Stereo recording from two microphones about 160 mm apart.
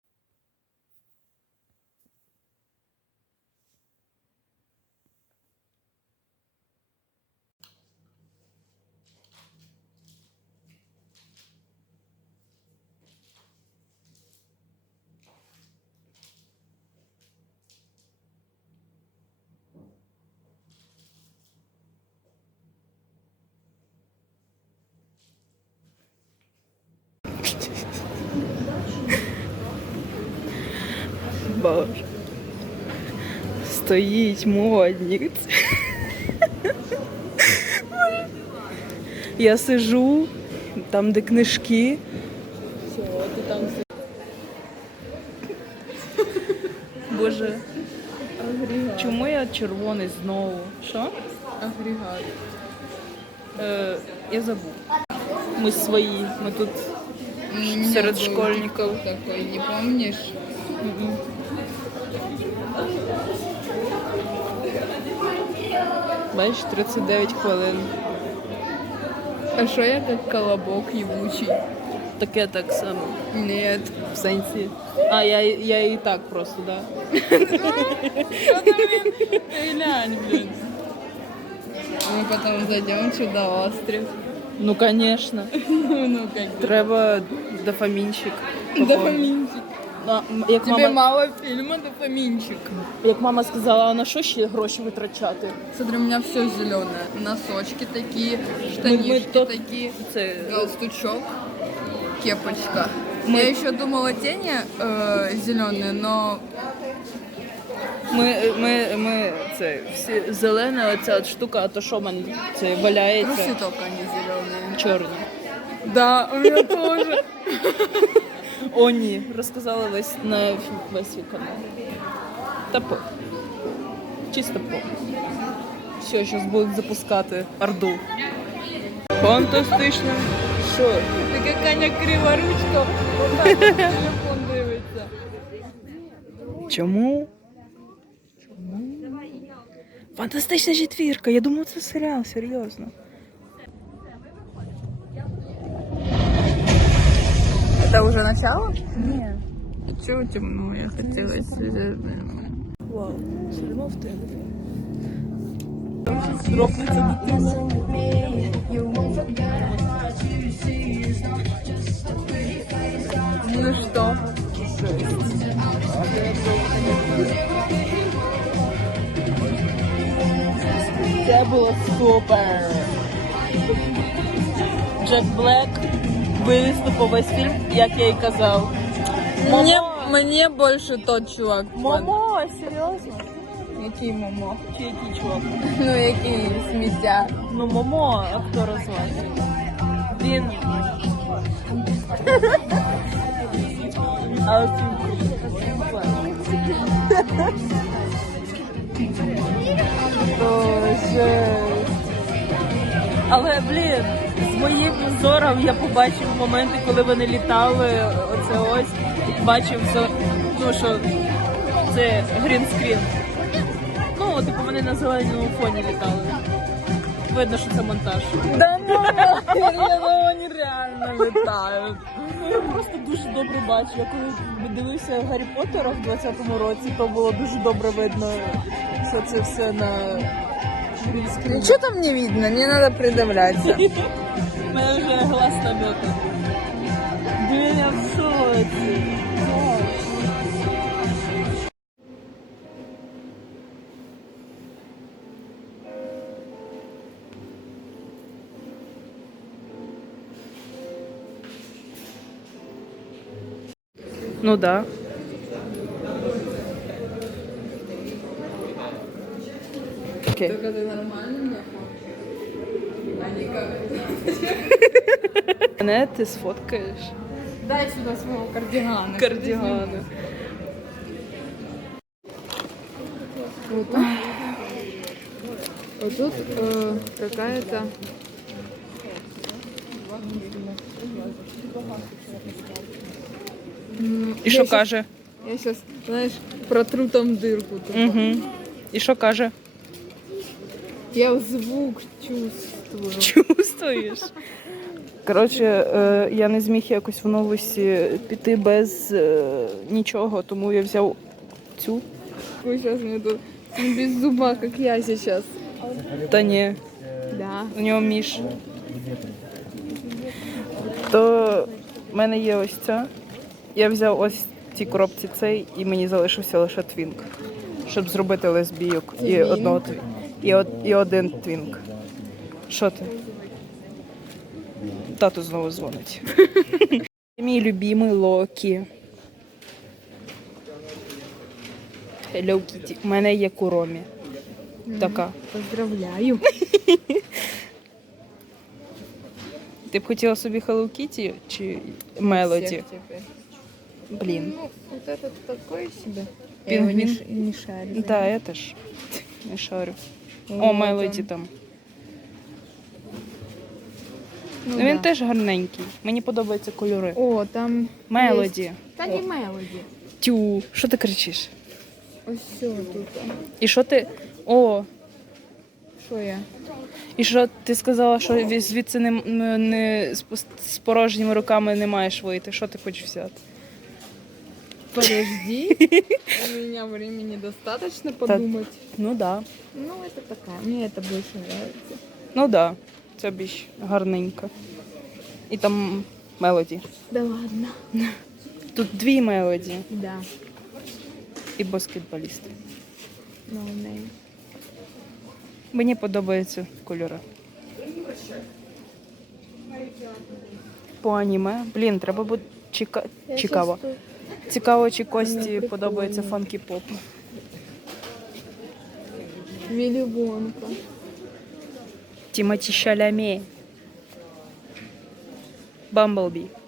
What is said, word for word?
Боже. Стоїть модник. Я сижу, там де книжки. Все, ти там сидиш. Боже. Агрегат. Чому я червоний знову? Що? Агрегат. Е, я забув. Ми свої. Ми тут серед школьників. Такой, не помниш? Mm-mm. Бачиш, тридцять дев'ять хвилин. А що я як колобок єбучий? Таке так само. Ні. В сенсі. А, я, я і так просто, да? Глянь, блин. Мы потом зайдем сюда в острів. Ну, конечно. Ну, как треба дофаминчик. Дофаминчик. А, як Тебе мама... мало фільму «Дофамінчик». Як мама сказала, а на що ще гроші витрачати? Смотри, у мене все зелене. Носочки такі, штанішки то... такі, це... галстучок, кепочка. Ми... Я ще думала тені э, зелені, но... Ми, ми, ми, це, всі зелена оця от штука, а то що в мене це валяється? Труси тільки не зелені. Чорні. Да, у мене теж. О, ні, розказала весь на весь свій канал. Та по. Чисто по. Все, зараз будуть запускати орду. Фантастично. Що? Така Каня крива ручка, отак телефон дивиться. Чому? Чому? Фантастична четвірка, я думав, це серіал, серйозно. Это уже начало? Нет. Чего темно? Я хотела... Вау, сильно в темпе. Дропнется дитина. Ну что? Это было супер. Джек Блек вивіз по весь фільм, як я і казав. Мені, мені більше тот чувак. Момо, серйозно? Який Момо? Чи який чувак? Ну, який сміття. Ну, Момо, актора звати. Він... А от Але, блін, з моїм зором я побачив моменти, коли вони літали, оце ось, бачив, ну, що це грінскрін. Ну, типу, вони на зеленому фоні літали. Видно, що це монтаж. Да ну, вони реально літають. Я просто дуже добре бачу. Я коли дивився Гаррі Поттера в двадцятому році, то було дуже добре видно, що це все на грільській. Нічого там не видно, не треба придивлятися. У мене вже глаз наметаний. Блін, я в шоці. Ну да. Окей. Только ты нормально? Они как? Не, ты сфоткаешь? Дай сюда своего кардигана. Кардигана. Вот тут, вот тут э, какая-то... І що каже? Я зараз, знаєш, протру там дирку. Угу. І що каже? Я звук чувствую. Чувствуєш? Коротше, я не зміг якось в новості піти без нічого, тому я взяв цю. Ой, зараз мені тут без зуба, як я зараз. Та ні. Да. У нього між. То в мене є ось ця. Я взяв ось ці коробці цей, і мені залишився лише твінк, щоб зробити лесбійок і, одного, і, од, і один твінк. Що ти? Тато знову дзвонить. Мій любимий Локі. Hello Kitty. У мене є Куромі. Така. Поздравляю. Ти б хотіла собі Hello Kitty чи Мелоді? Блин. Ну, вот этот такой себе. Пингвин. Я его не, не шарю. Да, я тоже не шарю. О, Мелоді там. Ну, він да. Теж гарненький. Мені подобаються кольори. О, там Мелоді. Та не Мелоді. Тю, що ти кричиш? Ось все тут. І що ти? О. Що я? І що ти сказала, що звідси не, не з порожніми руками не маєш вийти? Що ти хочеш взяти? Подожди, у меня времени достаточно подумать. Ну да. Ну это такая, мне это больше нравится. Ну да, це більш гарненько. І там Мелоді. Да ладно. Тут дві Мелоді. Да. І баскетболіст. No name. Мені подобаються кольори. По аніме. Блін, треба буде чека... цікаво. Цікаво, чи Кості подобається фанкі-поп. Мілівонка. Тімоті Шаламє. Бамблбі.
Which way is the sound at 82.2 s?
75° left (ahead or behind).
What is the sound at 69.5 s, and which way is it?
A woman's voice, 45° left (ahead or behind).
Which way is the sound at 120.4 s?
30° right (ahead or behind).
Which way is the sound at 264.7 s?
15° left (ahead or behind).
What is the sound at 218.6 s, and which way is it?
Speech, 15° left (ahead or behind).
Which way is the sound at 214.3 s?
5° right (ahead or behind).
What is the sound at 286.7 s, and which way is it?
Speech, centre (ahead or behind).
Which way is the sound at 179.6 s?
40° left (ahead or behind).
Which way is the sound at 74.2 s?
20° right (ahead or behind).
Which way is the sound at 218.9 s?
Centre (ahead or behind).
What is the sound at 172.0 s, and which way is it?
Speech, 40° right (ahead or behind).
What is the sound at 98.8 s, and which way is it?
Speech, centre (ahead or behind).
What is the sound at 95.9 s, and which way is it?
Speech, 35° left (ahead or behind).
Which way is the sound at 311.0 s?
15° left (ahead or behind).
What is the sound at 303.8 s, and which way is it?
Speech, centre (ahead or behind).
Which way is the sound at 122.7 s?
35° right (ahead or behind).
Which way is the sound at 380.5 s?
Centre (ahead or behind).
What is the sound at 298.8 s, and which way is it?
A woman's voice, 35° right (ahead or behind).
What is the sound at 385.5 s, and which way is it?
Speech, 5° left (ahead or behind).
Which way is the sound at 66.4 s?
20° right (ahead or behind).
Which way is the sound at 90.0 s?
25° right (ahead or behind).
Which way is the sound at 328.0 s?
35° right (ahead or behind).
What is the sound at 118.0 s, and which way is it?
A woman's voice, 30° right (ahead or behind).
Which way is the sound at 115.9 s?
15° left (ahead or behind).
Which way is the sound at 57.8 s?
Centre (ahead or behind).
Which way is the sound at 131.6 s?
65° left (ahead or behind).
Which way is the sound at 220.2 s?
25° left (ahead or behind).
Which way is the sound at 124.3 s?
25° right (ahead or behind).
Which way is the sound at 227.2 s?
15° right (ahead or behind).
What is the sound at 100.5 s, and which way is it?
Speech, 55° left (ahead or behind).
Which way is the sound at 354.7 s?
Centre (ahead or behind).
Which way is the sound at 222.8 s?
30° right (ahead or behind).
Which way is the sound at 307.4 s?
5° right (ahead or behind).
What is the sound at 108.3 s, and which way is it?
Speech, centre (ahead or behind).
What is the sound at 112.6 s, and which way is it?
A woman's voice, 40° right (ahead or behind).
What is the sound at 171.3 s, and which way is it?
Music, 40° right (ahead or behind).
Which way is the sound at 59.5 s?
65° left (ahead or behind).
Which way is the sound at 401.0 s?
10° left (ahead or behind).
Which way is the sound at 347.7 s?
5° right (ahead or behind).